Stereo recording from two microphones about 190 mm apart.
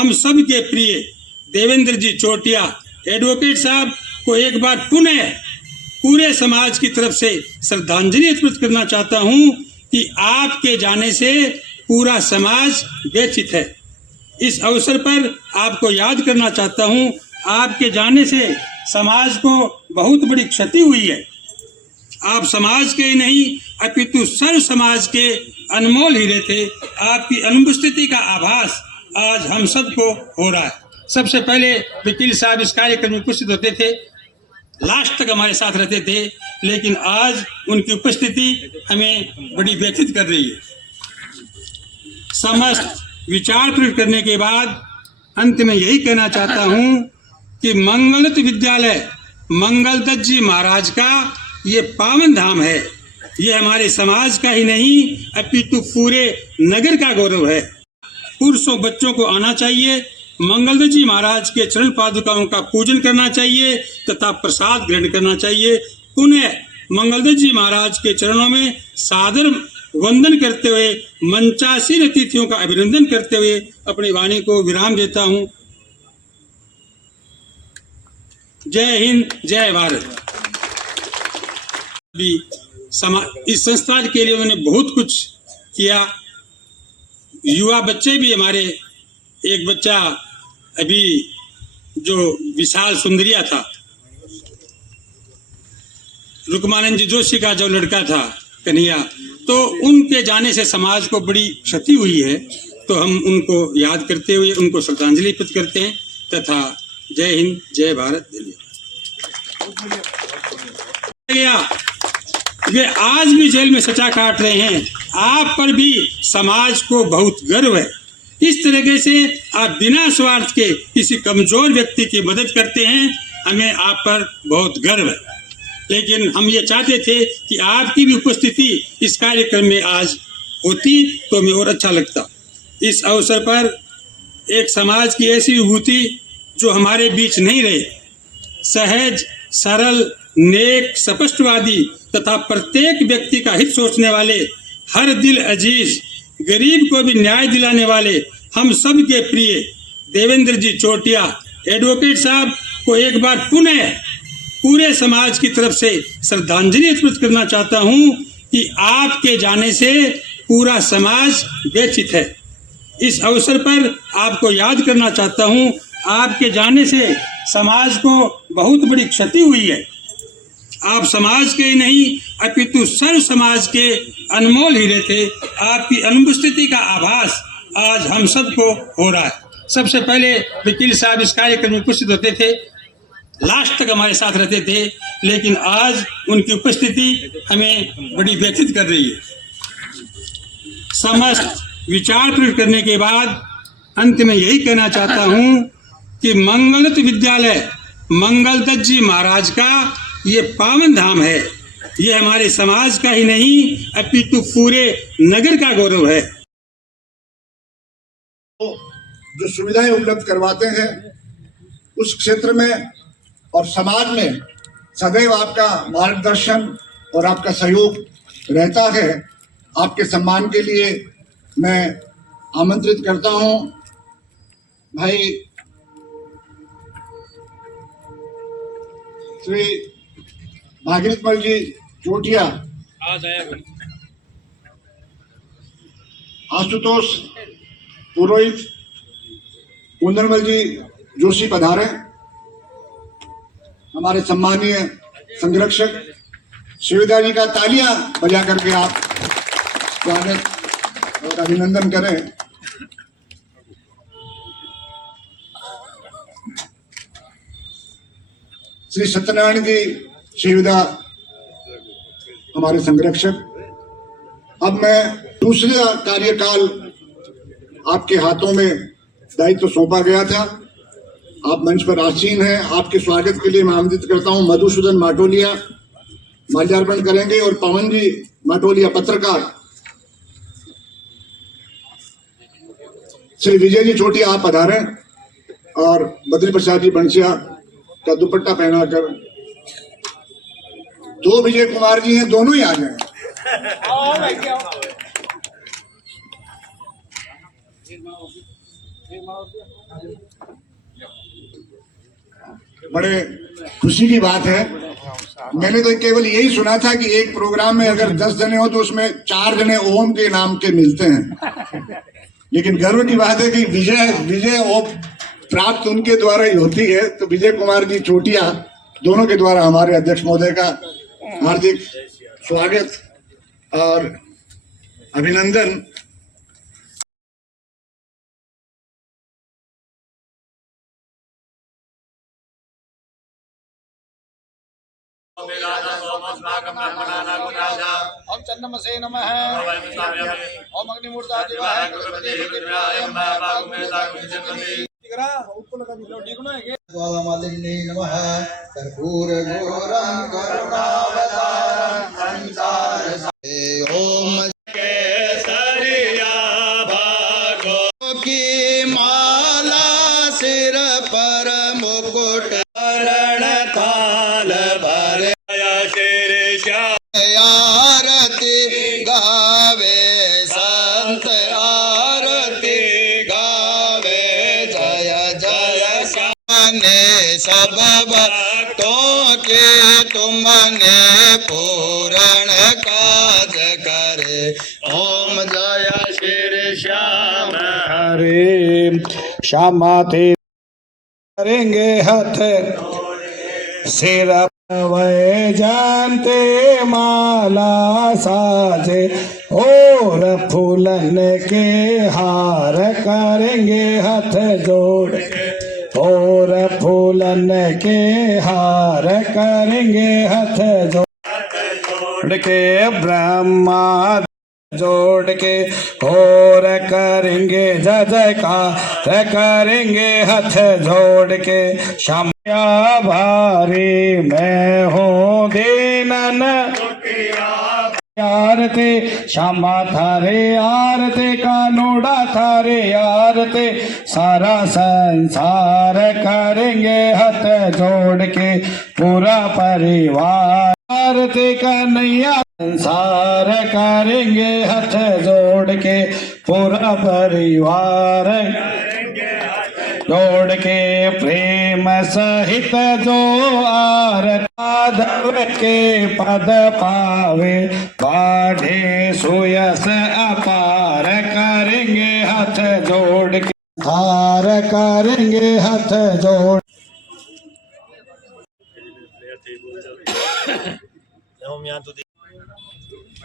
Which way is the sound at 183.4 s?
45° left (ahead or behind).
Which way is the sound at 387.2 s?
35° right (ahead or behind).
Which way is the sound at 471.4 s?
35° left (ahead or behind).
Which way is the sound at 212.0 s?
55° left (ahead or behind).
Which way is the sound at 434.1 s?
20° left (ahead or behind).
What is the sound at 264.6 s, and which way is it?
A man's voice, 20° left (ahead or behind).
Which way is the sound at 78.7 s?
45° left (ahead or behind).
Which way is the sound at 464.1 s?
15° left (ahead or behind).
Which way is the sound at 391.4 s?
30° right (ahead or behind).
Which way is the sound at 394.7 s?
15° right (ahead or behind).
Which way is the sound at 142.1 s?
50° left (ahead or behind).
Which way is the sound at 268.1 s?
20° left (ahead or behind).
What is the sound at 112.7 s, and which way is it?
A man's voice, 45° left (ahead or behind).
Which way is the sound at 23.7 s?
50° left (ahead or behind).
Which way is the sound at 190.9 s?
45° left (ahead or behind).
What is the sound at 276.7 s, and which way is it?
A man's voice, 20° left (ahead or behind).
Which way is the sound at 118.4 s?
45° left (ahead or behind).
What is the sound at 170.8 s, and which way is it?
A man's voice, 50° left (ahead or behind).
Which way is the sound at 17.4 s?
25° left (ahead or behind).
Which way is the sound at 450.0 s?
20° left (ahead or behind).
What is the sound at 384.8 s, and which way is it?
Mantra, 15° right (ahead or behind).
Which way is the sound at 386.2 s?
40° right (ahead or behind).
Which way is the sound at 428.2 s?
15° left (ahead or behind).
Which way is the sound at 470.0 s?
55° left (ahead or behind).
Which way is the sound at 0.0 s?
45° left (ahead or behind).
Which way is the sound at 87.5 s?
45° left (ahead or behind).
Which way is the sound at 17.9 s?
10° right (ahead or behind).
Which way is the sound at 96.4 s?
50° left (ahead or behind).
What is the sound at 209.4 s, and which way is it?
A man's voice, 55° left (ahead or behind).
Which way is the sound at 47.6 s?
50° left (ahead or behind).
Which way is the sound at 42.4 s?
45° left (ahead or behind).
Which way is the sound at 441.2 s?
20° left (ahead or behind).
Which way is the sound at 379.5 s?
5° left (ahead or behind).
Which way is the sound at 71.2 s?
45° left (ahead or behind).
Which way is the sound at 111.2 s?
45° left (ahead or behind).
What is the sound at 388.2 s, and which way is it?
Mantra, 30° right (ahead or behind).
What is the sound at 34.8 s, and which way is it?
Speech, 45° left (ahead or behind).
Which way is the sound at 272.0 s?
20° left (ahead or behind).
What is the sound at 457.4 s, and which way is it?
Music, 70° left (ahead or behind).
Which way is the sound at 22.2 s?
50° left (ahead or behind).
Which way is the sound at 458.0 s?
70° left (ahead or behind).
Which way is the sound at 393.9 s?
30° right (ahead or behind).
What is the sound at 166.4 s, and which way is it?
A man's voice, centre (ahead or behind).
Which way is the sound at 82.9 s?
45° left (ahead or behind).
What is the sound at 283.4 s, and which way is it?
A man's voice, 20° left (ahead or behind).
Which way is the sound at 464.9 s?
30° left (ahead or behind).